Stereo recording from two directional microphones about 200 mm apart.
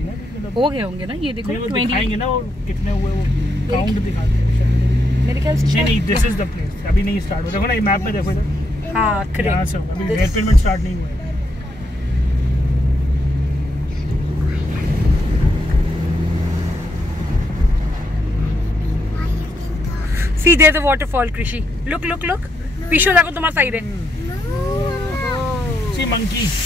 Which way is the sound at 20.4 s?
10° right (ahead or behind).